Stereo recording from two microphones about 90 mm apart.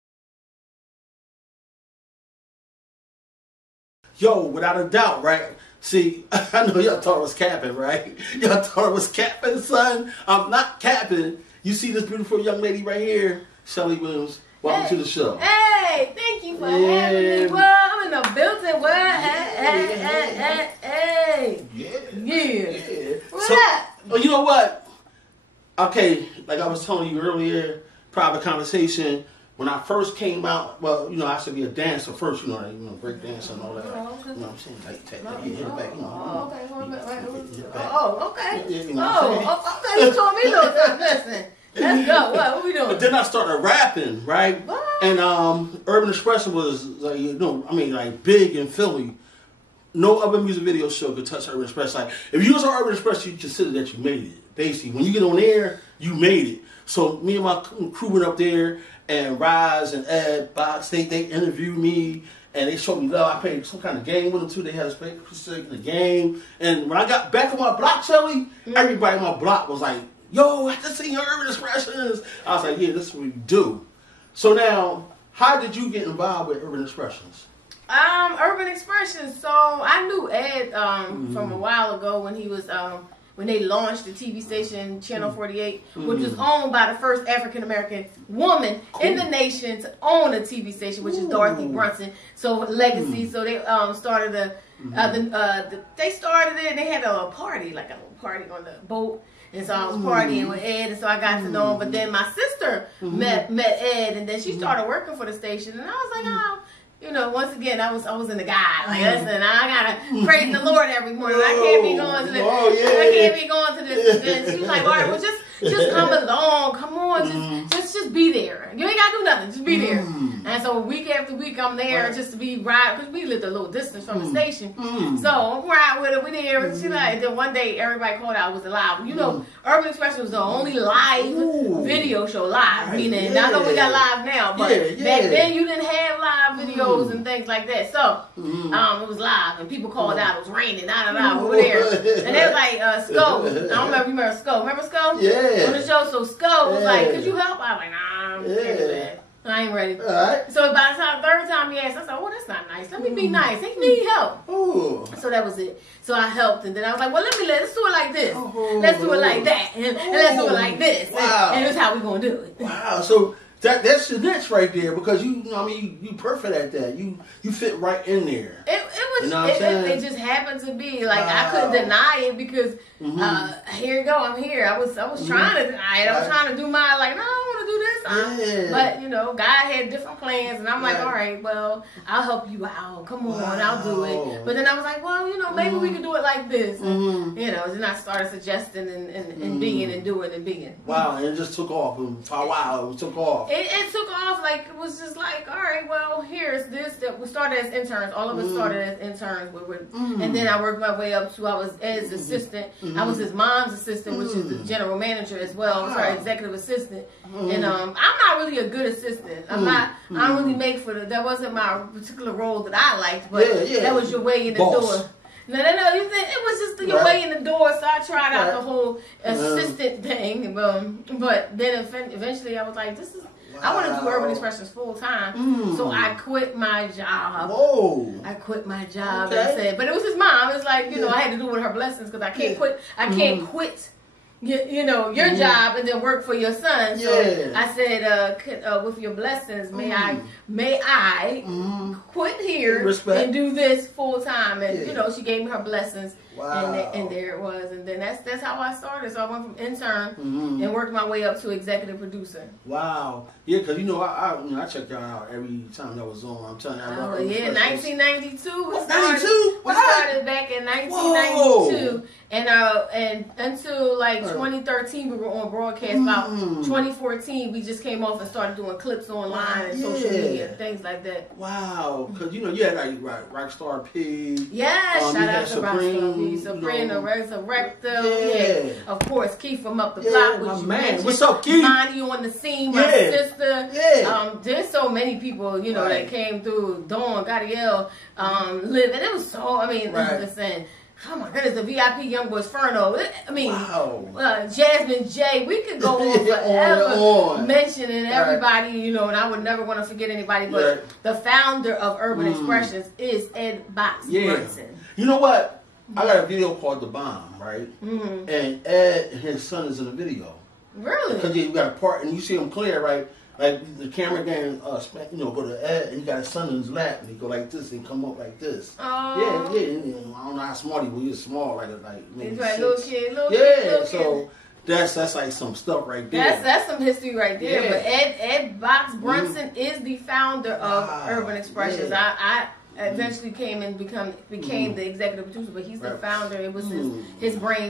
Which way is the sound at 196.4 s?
15° right (ahead or behind).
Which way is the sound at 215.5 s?
15° right (ahead or behind).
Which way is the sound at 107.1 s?
10° right (ahead or behind).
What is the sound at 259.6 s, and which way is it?
Speech, 10° right (ahead or behind).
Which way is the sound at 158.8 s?
15° right (ahead or behind).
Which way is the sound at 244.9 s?
10° right (ahead or behind).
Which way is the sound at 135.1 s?
15° right (ahead or behind).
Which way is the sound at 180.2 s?
15° right (ahead or behind).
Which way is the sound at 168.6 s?
10° right (ahead or behind).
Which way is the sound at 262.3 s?
10° right (ahead or behind).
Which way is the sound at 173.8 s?
10° right (ahead or behind).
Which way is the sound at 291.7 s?
10° right (ahead or behind).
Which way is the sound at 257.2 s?
15° right (ahead or behind).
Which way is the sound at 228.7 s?
15° right (ahead or behind).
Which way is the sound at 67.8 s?
15° left (ahead or behind).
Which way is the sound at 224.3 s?
10° right (ahead or behind).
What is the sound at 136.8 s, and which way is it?
A woman's voice, 10° right (ahead or behind).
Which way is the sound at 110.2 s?
15° right (ahead or behind).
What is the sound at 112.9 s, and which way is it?
A woman's voice, 15° right (ahead or behind).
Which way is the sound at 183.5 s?
15° right (ahead or behind).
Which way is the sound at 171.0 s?
15° right (ahead or behind).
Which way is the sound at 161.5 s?
15° right (ahead or behind).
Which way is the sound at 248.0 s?
10° right (ahead or behind).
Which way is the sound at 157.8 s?
15° right (ahead or behind).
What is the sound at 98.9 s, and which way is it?
A woman's voice, 20° right (ahead or behind).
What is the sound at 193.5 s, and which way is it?
A woman's voice, 15° right (ahead or behind).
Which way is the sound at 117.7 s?
15° right (ahead or behind).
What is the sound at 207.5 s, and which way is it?
Speech, 15° right (ahead or behind).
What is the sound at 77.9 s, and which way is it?
A woman's voice, 15° right (ahead or behind).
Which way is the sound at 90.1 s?
15° right (ahead or behind).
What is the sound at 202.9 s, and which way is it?
Speech, 15° right (ahead or behind).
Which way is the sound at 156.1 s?
10° right (ahead or behind).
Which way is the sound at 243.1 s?
10° left (ahead or behind).